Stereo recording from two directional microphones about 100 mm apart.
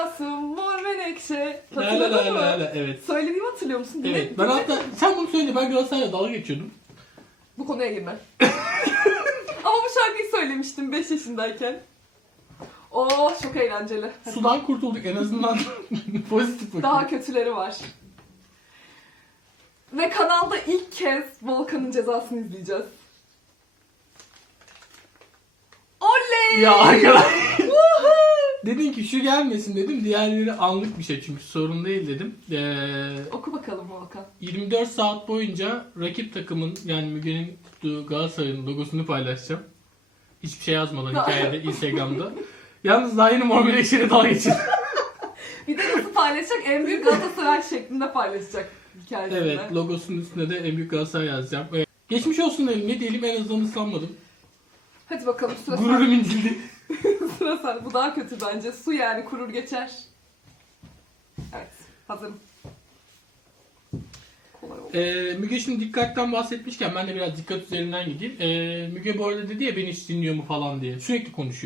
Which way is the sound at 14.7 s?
15° right (ahead or behind).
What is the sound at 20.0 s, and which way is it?
Speech, 15° left (ahead or behind).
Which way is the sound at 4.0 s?
25° right (ahead or behind).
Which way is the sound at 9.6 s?
20° left (ahead or behind).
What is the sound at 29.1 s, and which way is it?
A man's voice, 15° right (ahead or behind).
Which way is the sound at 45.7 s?
25° left (ahead or behind).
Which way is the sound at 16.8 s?
20° left (ahead or behind).